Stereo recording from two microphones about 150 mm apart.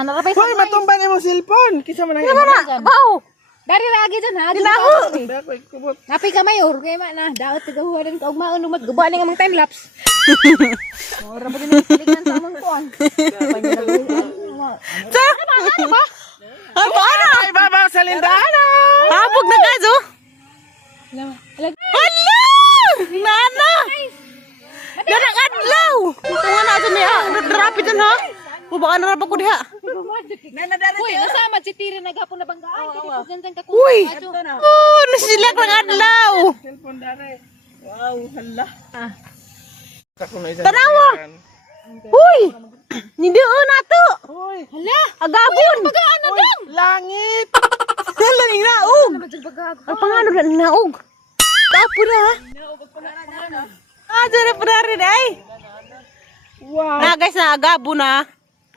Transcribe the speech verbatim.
Hoy, matumban mo cellphone. Kisa man ang ina. Bao. Dari lagi dyan ha. Dilaho. Napi ka mayor. Kaya ma na. Daot tigahuwa rin ka. Ugmaon umat. Guba na nga mga time-lapse. Mura ba din ang silikan sa amang kuwan? Sa? Ano ba? Ano ano? Ay babaw sa lindana. Habog na ka, Jo. Hala! Nana! Ganang adlaw! Ito nga na dyan niya. Nadrapid dyan ha. Baka narap ako diha. Uy, nasama si Tiri nagapon na banggaan. Uy! Oh, nasilak ng adlaw. Wow, hala. Tanawa! Uy! Nindiyo na to! Hala! Agabon! Bagaan na dong! Langit! Hala, ning naog! Ang pangano na ning naog? Tapo na ha? Ah, dyan na po na rin ay! Wow! Na guys, na agabon na.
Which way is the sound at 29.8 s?
70° left (ahead or behind).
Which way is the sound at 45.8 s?
35° left (ahead or behind).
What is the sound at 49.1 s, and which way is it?
Speech, 30° left (ahead or behind).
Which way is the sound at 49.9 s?
15° left (ahead or behind).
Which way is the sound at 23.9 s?
55° left (ahead or behind).